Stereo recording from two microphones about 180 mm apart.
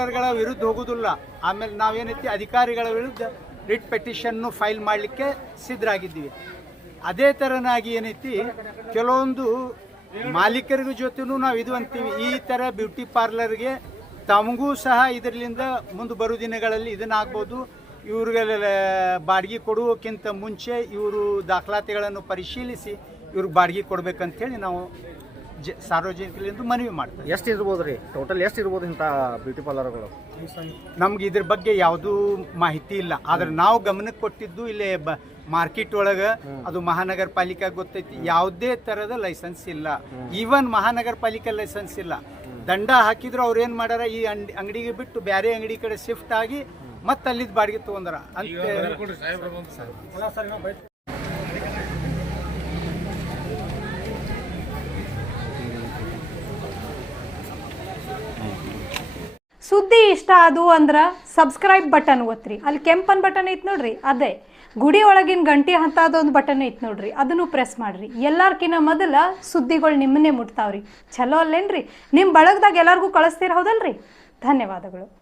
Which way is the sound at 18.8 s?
5° left (ahead or behind).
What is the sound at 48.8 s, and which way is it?
Speech, 75° right (ahead or behind).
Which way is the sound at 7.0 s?
Centre (ahead or behind).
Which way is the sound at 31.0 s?
5° left (ahead or behind).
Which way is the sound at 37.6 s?
Centre (ahead or behind).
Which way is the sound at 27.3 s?
15° right (ahead or behind).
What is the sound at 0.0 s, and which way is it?
Speech, centre (ahead or behind).